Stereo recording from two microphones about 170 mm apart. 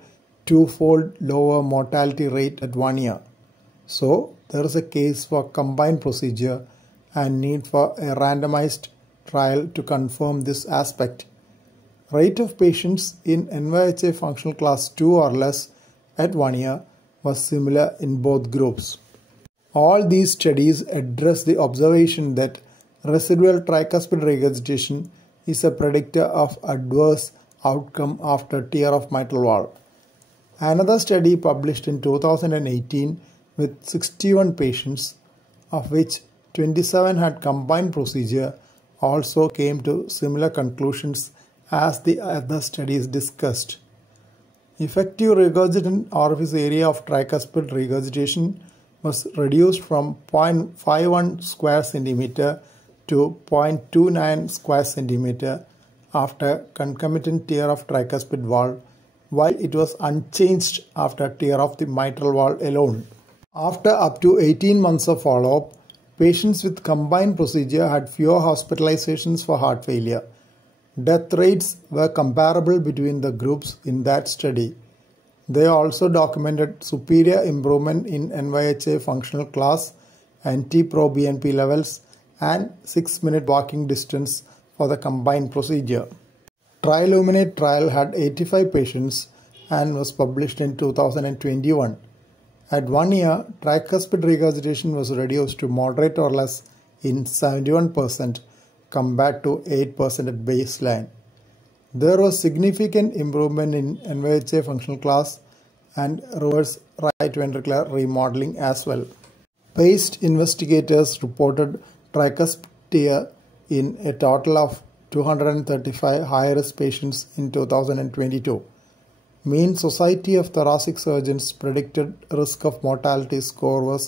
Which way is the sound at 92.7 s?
25° left (ahead or behind).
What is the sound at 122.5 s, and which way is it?
Speech, 25° left (ahead or behind).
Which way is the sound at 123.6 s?
25° left (ahead or behind).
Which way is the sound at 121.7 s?
50° left (ahead or behind).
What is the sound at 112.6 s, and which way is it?
Speech, 55° left (ahead or behind).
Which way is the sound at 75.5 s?
20° left (ahead or behind).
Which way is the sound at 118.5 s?
25° left (ahead or behind).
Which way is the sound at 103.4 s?
20° left (ahead or behind).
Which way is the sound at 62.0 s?
15° left (ahead or behind).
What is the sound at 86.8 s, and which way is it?
Speech, 50° left (ahead or behind).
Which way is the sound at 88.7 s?
25° left (ahead or behind).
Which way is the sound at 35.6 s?
20° left (ahead or behind).